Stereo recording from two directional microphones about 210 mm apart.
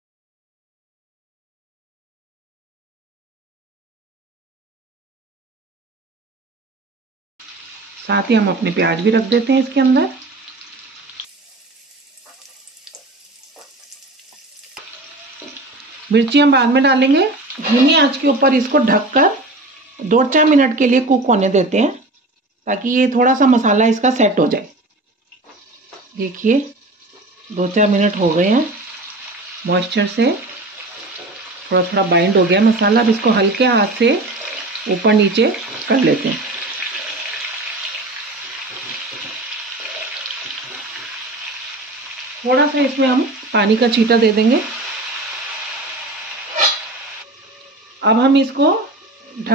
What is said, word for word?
साथ ही हम अपने प्याज भी रख देते हैं इसके अंदर। मिर्ची हम बाद में डालेंगे। धीमी आंच के ऊपर इसको ढककर दो चार मिनट के लिए कुक होने देते हैं ताकि ये थोड़ा सा मसाला इसका सेट हो जाए। देखिए दो चार मिनट हो गए हैं, मॉइस्चर से थोड़ा थोड़ा बाइंड हो गया मसाला। अब इसको हल्के हाथ से ऊपर नीचे कर लेते हैं। थोड़ा सा इसमें हम पानी का छींटा दे देंगे। अब हम इसको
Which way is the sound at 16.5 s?
55° right (ahead or behind).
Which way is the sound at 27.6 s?
35° right (ahead or behind).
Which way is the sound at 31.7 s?
55° right (ahead or behind).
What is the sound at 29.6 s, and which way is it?
Frying, 55° right (ahead or behind).